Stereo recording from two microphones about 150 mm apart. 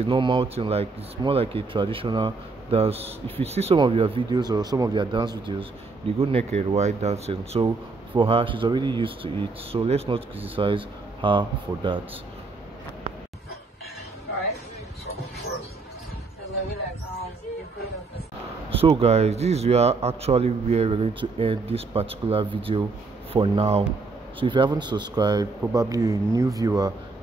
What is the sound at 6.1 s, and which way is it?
Speech, 45° right (ahead or behind).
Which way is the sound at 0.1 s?
30° right (ahead or behind).